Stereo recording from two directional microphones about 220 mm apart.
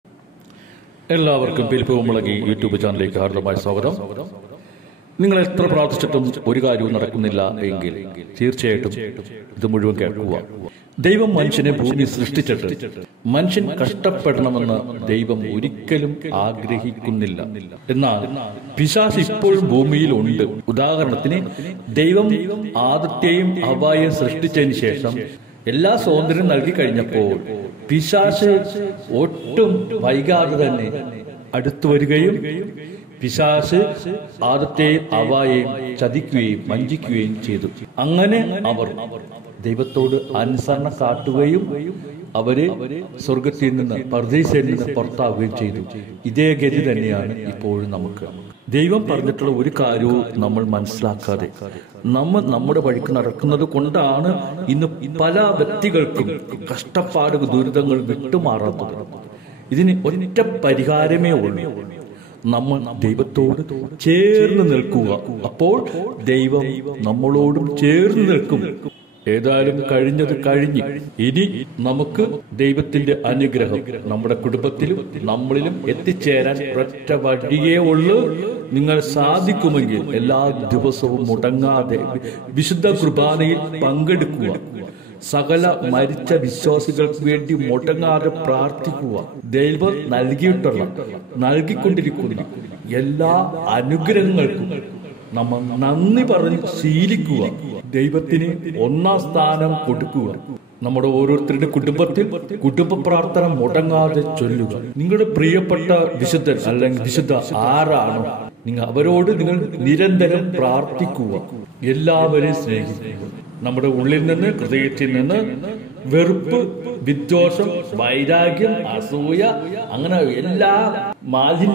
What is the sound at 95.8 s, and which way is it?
A man's voice, 45° right (ahead or behind).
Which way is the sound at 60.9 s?
45° right (ahead or behind).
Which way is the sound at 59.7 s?
45° right (ahead or behind).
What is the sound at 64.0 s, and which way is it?
A man's voice, 40° right (ahead or behind).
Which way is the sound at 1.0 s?
40° right (ahead or behind).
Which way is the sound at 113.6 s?
45° right (ahead or behind).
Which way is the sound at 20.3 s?
40° right (ahead or behind).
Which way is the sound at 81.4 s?
45° right (ahead or behind).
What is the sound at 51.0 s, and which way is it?
A man's voice, 45° right (ahead or behind).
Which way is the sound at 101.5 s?
40° right (ahead or behind).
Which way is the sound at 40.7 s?
35° right (ahead or behind).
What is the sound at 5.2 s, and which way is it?
A man's voice, 40° right (ahead or behind).